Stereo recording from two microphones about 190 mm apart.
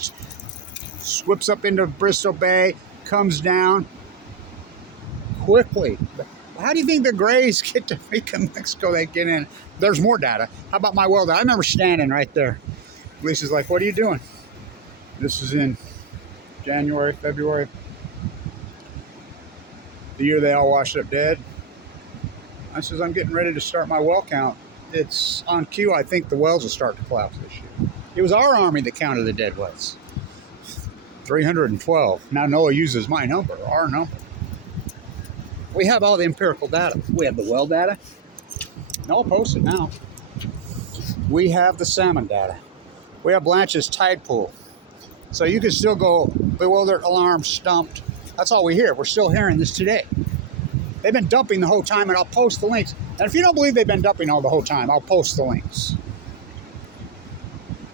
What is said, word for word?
slips up into Bristol Bay, comes down quickly. How do you think the Grays get to freaking Mexico? They get in. There's more data. How about my well data? I remember standing right there. Lisa's like, what are you doing? This is in January, February. The year they all washed up dead. I says, I'm getting ready to start my well count. It's on cue. I think the wells will start to collapse this year. It was our Army that counted the dead wells. three hundred twelve. Now NOAA uses my number, our number. We have all the empirical data. We have the well data. NOAA posts it now. We have the salmon data. We have Blanche's tide pool. So you can still go bewildered, alarmed, stumped. That's all we hear. We're still hearing this today. They've been dumping the whole time, and I'll post the links. And if you don't believe they've been dumping all the whole time, I'll post the links.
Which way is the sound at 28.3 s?
70° right (ahead or behind).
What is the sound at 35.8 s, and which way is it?
Speech, 70° right (ahead or behind).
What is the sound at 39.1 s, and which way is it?
Speech, 75° right (ahead or behind).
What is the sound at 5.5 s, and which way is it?
Speech, 60° right (ahead or behind).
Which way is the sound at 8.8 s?
50° right (ahead or behind).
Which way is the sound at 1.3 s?
50° right (ahead or behind).